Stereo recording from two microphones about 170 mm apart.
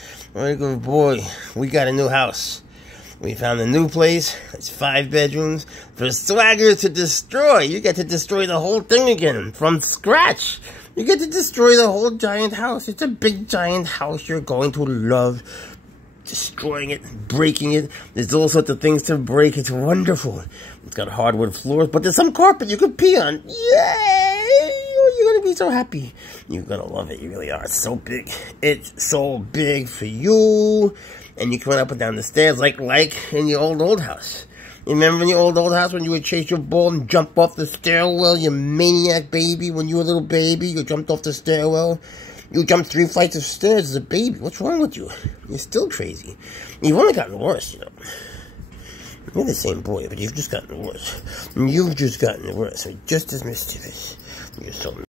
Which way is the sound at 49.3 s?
20° left (ahead or behind).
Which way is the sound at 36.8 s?
10° left (ahead or behind).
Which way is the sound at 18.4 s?
10° left (ahead or behind).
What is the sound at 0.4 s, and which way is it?
Speech, centre (ahead or behind).